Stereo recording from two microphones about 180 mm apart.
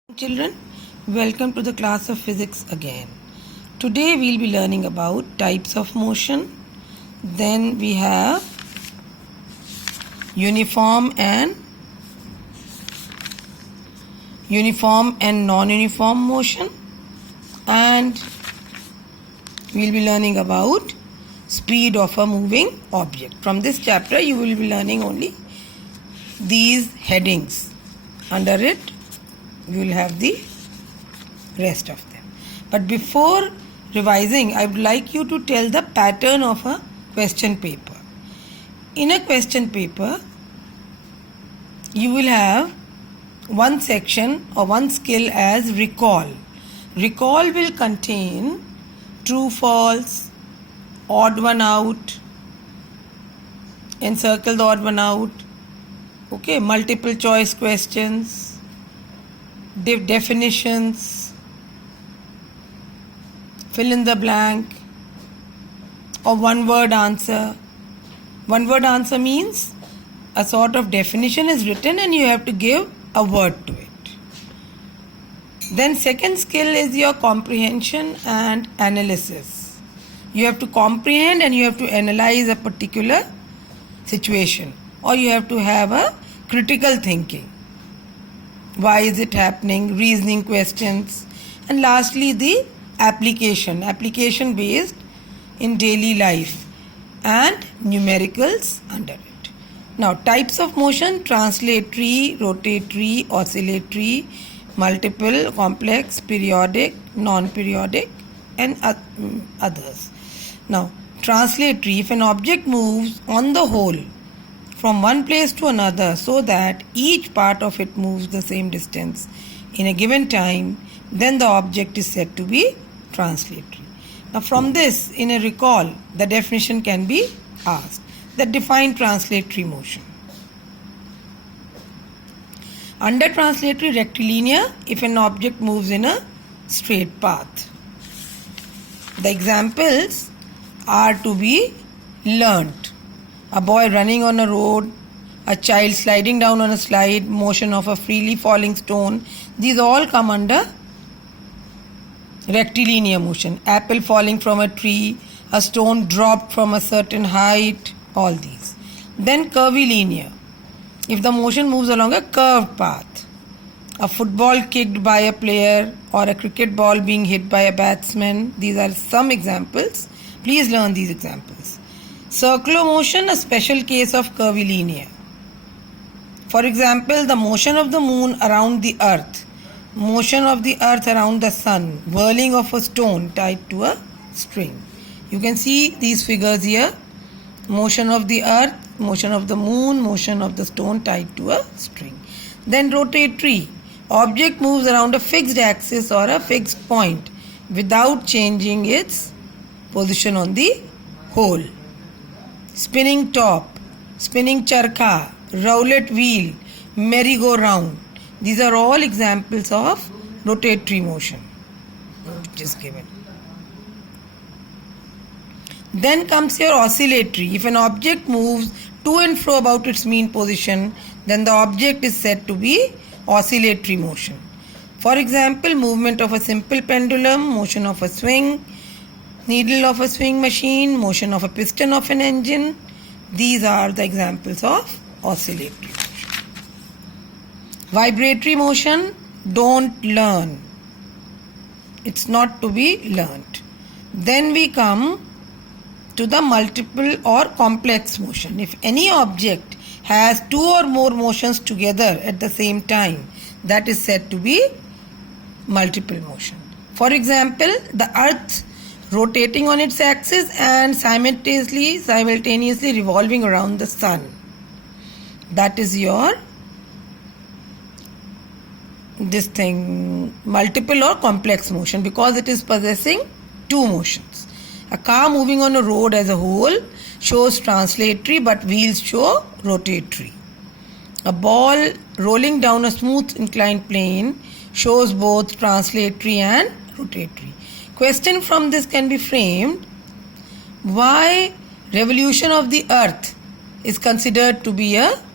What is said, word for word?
Children, welcome to the class of physics again. Today we'll be learning about types of motion. Then we have uniform and uniform and non-uniform motion, and we'll be learning about speed of a moving object. From this chapter you will be learning only these headings. Under it you will have the rest of them. But before revising, I would like you to tell the pattern of a question paper. In a question paper, you will have one section or one skill as recall. Recall will contain true, false, odd one out, encircle the odd one out, okay, multiple choice questions, De- definitions, fill in the blank, or one word answer. One word answer means a sort of definition is written and you have to give a word to it. Then second skill is your comprehension and analysis. You have to comprehend and you have to analyze a particular situation, or you have to have a critical thinking. Why is it happening? Reasoning questions. And lastly, the application. Application based in daily life and numericals under it. Now, types of motion: translatory, rotatory, oscillatory, multiple, complex, periodic, non-periodic, and others. Now, translatory: if an object moves on the whole from one place to another so that each part of it moves the same distance in a given time, then the object is said to be translatory. Now from this, in a recall, the definition can be asked. That define translatory motion. Under translatory, rectilinear, if an object moves in a straight path. The examples are to be learnt. A boy running on a road, a child sliding down on a slide, motion of a freely falling stone. These all come under rectilinear motion. Apple falling from a tree, a stone dropped from a certain height, all these. Then curvilinear. If the motion moves along a curved path. A football kicked by a player or a cricket ball being hit by a batsman. These are some examples. Please learn these examples. Circular motion, a special case of curvilinear. For example, the motion of the moon around the earth, motion of the earth around the sun, whirling of a stone tied to a string. You can see these figures here. Motion of the earth, motion of the moon, motion of the stone tied to a string. Then rotatory. Object moves around a fixed axis or a fixed point without changing its position on the whole. Spinning top, spinning charkha, roulette wheel, merry-go-round. These are all examples of rotatory motion which is given. Then comes your oscillatory. If an object moves to and fro about its mean position, then the object is said to be oscillatory motion. For example, movement of a simple pendulum, motion of a swing, needle of a swing machine, motion of a piston of an engine. These are the examples of oscillatory motion. Vibratory motion, don't learn. It's not to be learnt. Then we come to the multiple or complex motion. If any object has two or more motions together at the same time, that is said to be multiple motion. For example, the earth rotating on its axis and simultaneously simultaneously revolving around the sun. That is your this thing multiple or complex motion, because it is possessing two motions. A car moving on a road as a whole shows translatory, but wheels show rotatory. A ball rolling down a smooth inclined plane shows both translatory and rotatory. Question from this can be framed: why revolution of the earth is considered to be a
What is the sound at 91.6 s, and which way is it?
A woman's voice, 30° right (ahead or behind).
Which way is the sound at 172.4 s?
35° right (ahead or behind).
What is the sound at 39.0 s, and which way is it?
A woman's voice, 35° right (ahead or behind).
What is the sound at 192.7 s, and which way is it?
A man's voice, 35° right (ahead or behind).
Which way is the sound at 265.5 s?
40° right (ahead or behind).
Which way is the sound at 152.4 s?
30° right (ahead or behind).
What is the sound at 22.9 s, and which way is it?
A woman's voice, 30° right (ahead or behind).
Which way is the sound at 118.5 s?
40° right (ahead or behind).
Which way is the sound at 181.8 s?
40° right (ahead or behind).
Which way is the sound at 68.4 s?
35° right (ahead or behind).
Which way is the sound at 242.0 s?
40° right (ahead or behind).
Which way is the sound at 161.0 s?
30° right (ahead or behind).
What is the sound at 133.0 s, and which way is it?
Speech, 40° right (ahead or behind).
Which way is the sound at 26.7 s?
40° right (ahead or behind).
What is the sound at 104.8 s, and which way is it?
A woman's voice, 35° right (ahead or behind).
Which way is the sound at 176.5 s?
40° right (ahead or behind).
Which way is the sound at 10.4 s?
35° right (ahead or behind).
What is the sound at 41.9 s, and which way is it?
A woman's voice, 35° right (ahead or behind).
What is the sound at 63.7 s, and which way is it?
Speech, 25° right (ahead or behind).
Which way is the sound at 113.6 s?
35° right (ahead or behind).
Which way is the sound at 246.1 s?
40° right (ahead or behind).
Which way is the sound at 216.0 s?
40° right (ahead or behind).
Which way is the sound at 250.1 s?
40° right (ahead or behind).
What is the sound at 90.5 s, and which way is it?
Speech, 45° right (ahead or behind).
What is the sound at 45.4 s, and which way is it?
Speech, 40° right (ahead or behind).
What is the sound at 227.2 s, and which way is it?
Speech, 40° right (ahead or behind).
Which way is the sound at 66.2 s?
30° right (ahead or behind).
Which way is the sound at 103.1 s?
30° right (ahead or behind).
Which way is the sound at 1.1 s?
30° right (ahead or behind).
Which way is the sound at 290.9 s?
35° right (ahead or behind).